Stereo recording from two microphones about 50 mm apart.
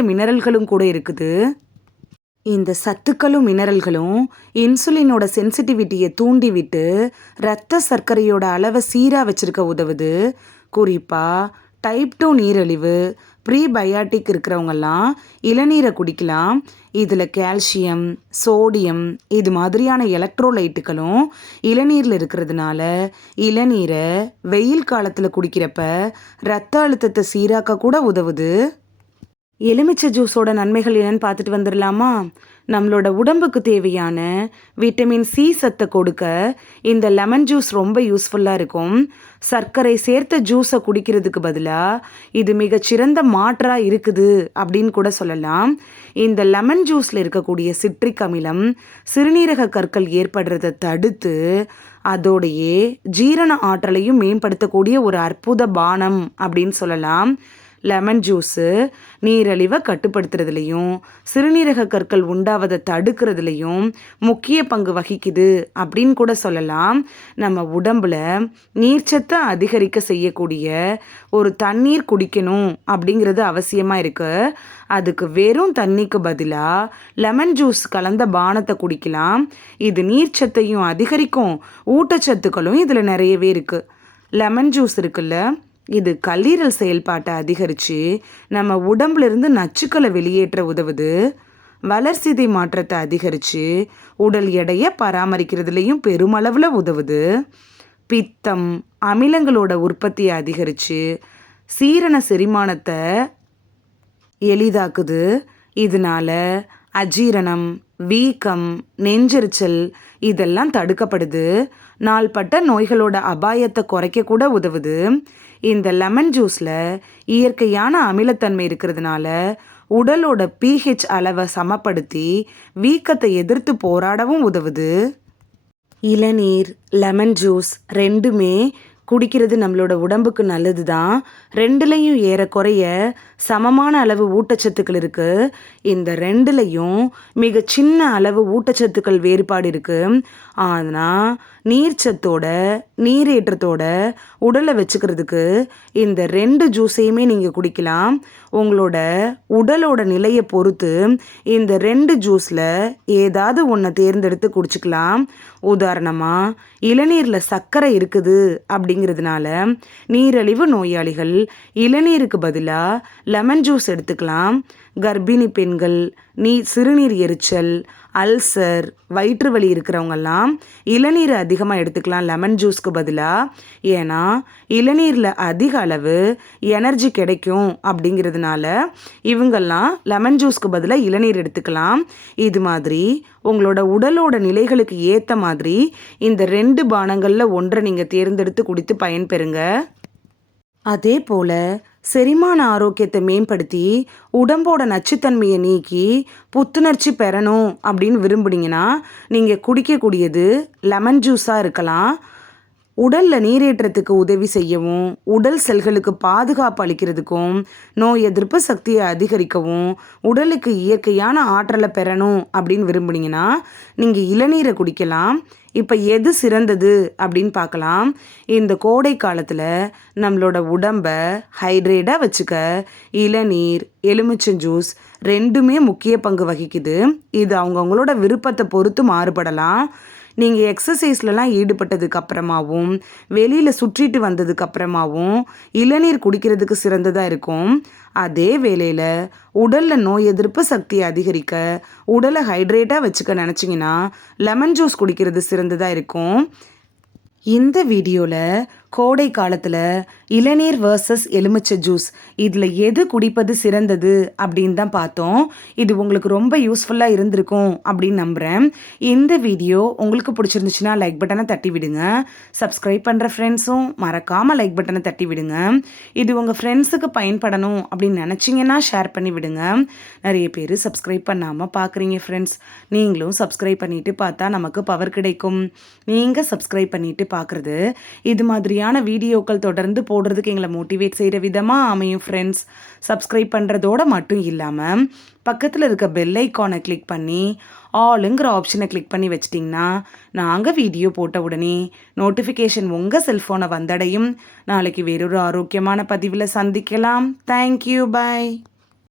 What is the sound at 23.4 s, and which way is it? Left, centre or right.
Speech, left.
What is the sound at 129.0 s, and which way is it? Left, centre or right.
A woman's voice, left.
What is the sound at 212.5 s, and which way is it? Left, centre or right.
A woman's voice, left.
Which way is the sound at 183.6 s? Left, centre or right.
Left.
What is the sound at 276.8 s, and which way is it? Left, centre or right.
A woman's voice, left.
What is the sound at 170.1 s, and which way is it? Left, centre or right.
A woman's voice, left.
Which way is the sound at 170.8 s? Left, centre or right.
Left.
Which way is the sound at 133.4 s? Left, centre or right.
Left.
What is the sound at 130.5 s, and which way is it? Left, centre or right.
Speech, left.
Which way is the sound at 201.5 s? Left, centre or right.
Left.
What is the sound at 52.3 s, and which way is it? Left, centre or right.
Speech, left.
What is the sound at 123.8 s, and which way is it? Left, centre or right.
Speech, left.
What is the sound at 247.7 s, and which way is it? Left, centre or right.
A woman's voice, left.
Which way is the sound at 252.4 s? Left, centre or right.
Left.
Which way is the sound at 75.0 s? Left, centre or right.
Left.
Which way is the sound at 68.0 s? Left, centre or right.
Left.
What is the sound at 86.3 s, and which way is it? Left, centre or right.
Speech, left.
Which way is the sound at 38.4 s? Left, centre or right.
Left.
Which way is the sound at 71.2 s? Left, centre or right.
Left.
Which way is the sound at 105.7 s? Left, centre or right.
Left.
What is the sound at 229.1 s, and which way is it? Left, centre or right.
A woman's voice, left.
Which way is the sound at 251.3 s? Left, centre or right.
Left.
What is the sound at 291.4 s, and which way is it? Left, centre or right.
A woman's voice, left.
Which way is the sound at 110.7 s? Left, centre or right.
Left.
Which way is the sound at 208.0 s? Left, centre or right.
Left.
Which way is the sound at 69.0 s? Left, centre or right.
Left.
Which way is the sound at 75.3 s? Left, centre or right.
Left.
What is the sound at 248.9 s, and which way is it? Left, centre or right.
Speech, left.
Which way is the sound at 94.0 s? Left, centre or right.
Left.